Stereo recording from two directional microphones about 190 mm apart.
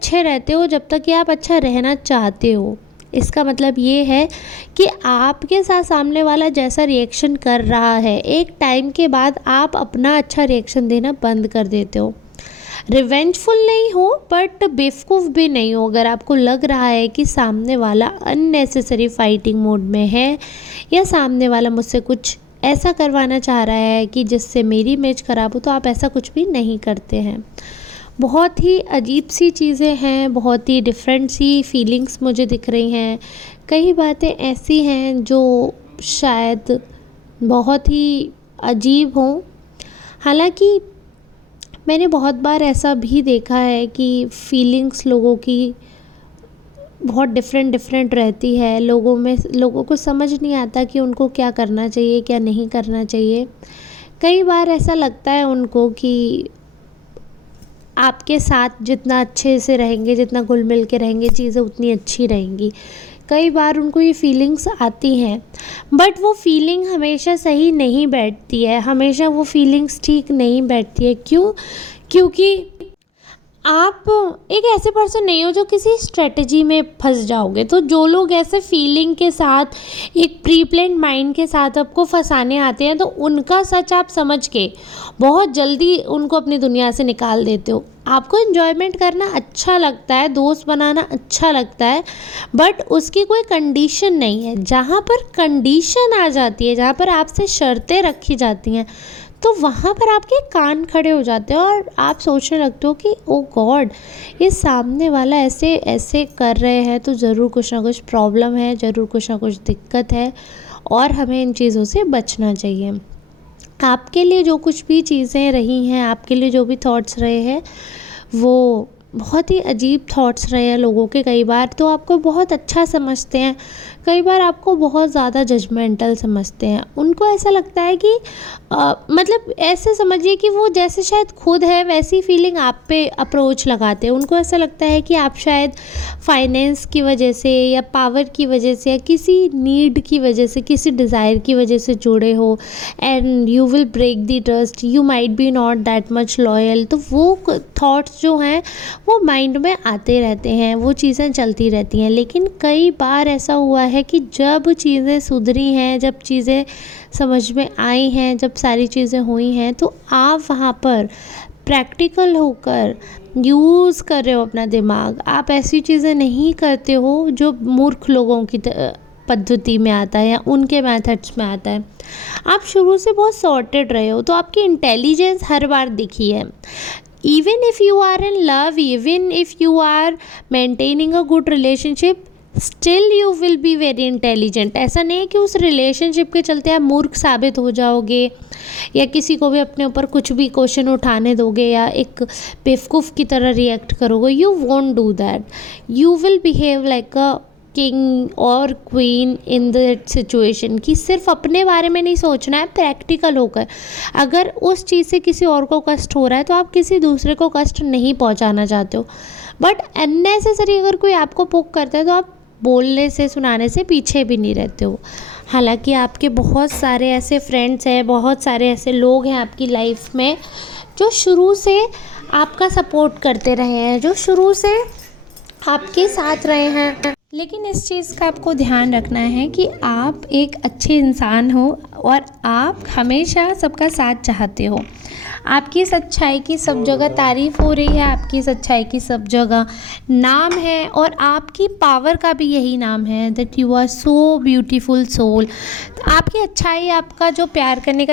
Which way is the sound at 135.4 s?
40° left (ahead or behind).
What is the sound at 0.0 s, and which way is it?
Speech, 35° left (ahead or behind).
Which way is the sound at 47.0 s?
35° left (ahead or behind).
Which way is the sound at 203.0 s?
40° left (ahead or behind).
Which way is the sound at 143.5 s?
35° left (ahead or behind).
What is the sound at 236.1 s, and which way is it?
A woman's voice, 25° left (ahead or behind).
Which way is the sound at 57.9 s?
40° left (ahead or behind).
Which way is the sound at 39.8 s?
40° left (ahead or behind).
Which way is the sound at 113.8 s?
35° left (ahead or behind).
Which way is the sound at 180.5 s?
40° left (ahead or behind).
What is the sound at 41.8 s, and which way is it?
A woman's voice, 35° left (ahead or behind).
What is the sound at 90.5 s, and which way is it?
A woman's voice, 35° left (ahead or behind).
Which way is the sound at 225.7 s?
35° left (ahead or behind).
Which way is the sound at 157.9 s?
40° left (ahead or behind).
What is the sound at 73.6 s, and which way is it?
A woman's voice, 30° left (ahead or behind).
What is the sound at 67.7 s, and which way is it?
A woman's voice, 40° left (ahead or behind).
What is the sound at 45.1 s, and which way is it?
A woman's voice, 40° left (ahead or behind).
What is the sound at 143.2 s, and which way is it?
Speech, 25° left (ahead or behind).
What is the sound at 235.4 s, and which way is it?
A woman's voice, 10° left (ahead or behind).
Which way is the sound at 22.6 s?
35° left (ahead or behind).